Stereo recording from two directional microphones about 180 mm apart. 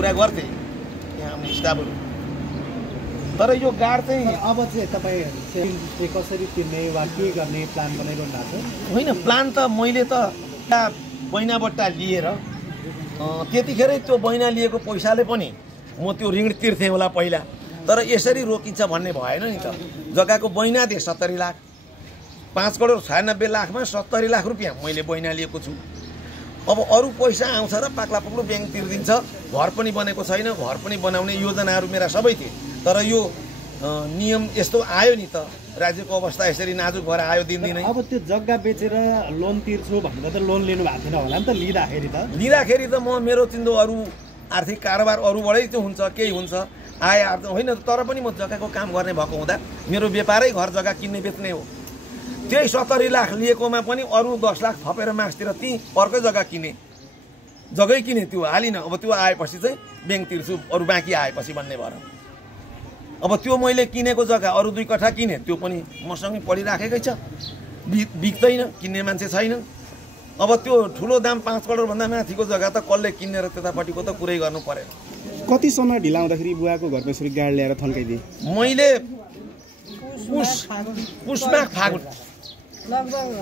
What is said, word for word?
कुरा गर्थे यहाँ आउने स्टाफहरु तर यो गाड चाहिँ अब चाहिँ तपाईहरुले कसरी तिर्ने वा के गर्ने प्लान बनाइरहनु भएको छ हैन प्लान त मैले त बैना बट्टा लिएर त्यतिखेरै त्यो बैना लिएको पैसाले पनि म त्यो ऋण तिर्थे होला पहिला तर यसरी रोकिन्छ भन्ने भएन नि त जग्गाको बैना दिए सत्तरी लाख पाँच करोड छयानब्बे लाखमा सत्तरी लाख रुपियाँ मैले बैना लिएको छु अब अरु पैसा आउँछ र पाक्ला पक्लो ब्याङ्क तिर्दिन्छ घर पनि बनेको छैन घर पनि बनाउने योजनाहरू मेरा सबै थिए तर यो नियम यस्तो आयो नि त राज्यको अवस्था यसरी नाजुक भएर आयो दिनदिनै अब त्यो जग्गा बेचेर लोन तिर्छु भनेर त लोन लिनु भएको थिएन होला नि त लिँदाखेरि त लिँदाखेरि त म मेरो चिन्दो अरु आर्थिक कारोबार अरुबाटै चाहिँ हुन्छ केही हुन्छ आए होइन तर पनि म जग्गाको काम गर्ने भएको हुँदा मेरो व्यापारै घर जग्गा किन्ने बेच्ने हो त्यही सत्तरी लाख लिएकोमा पनि अरु दस लाख थपेर मासतिर ती अर्कै जग्गा किने जग्गै किने त्यो हालिन अब त्यो आएपछि चाहिँ ब्याङ्क तिर्छु अरु बाँकी आएपछि भन्ने भएर अब त्यो मैले किनेको जग्गा अरु दुई कट्ठा किने त्यो पनि मसँगै पडिराखेकै छ बिक्दैन किन्ने मान्छे छैन अब त्यो ठुलो दाम पाँच करोड भन्दा माथिको जग्गा त कसले किनेर त्यतापट्टिको त कुरै गर्नु पर्यो कति समय ढिला हुँदाखेरि बुवाको घरमा यसरी गाड ल्याएर थन्काइदिए मैले पुस पुसमा फागुन लगभग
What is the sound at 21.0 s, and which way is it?
Speech, 10° left (ahead or behind).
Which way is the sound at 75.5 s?
40° right (ahead or behind).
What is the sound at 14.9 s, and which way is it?
A man's voice, 15° left (ahead or behind).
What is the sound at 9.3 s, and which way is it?
Speech, 25° left (ahead or behind).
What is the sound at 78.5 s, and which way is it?
A man's voice, 5° left (ahead or behind).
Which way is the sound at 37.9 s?
55° right (ahead or behind).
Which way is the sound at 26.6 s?
15° left (ahead or behind).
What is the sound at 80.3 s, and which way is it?
A man's voice, centre (ahead or behind).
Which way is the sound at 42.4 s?
10° left (ahead or behind).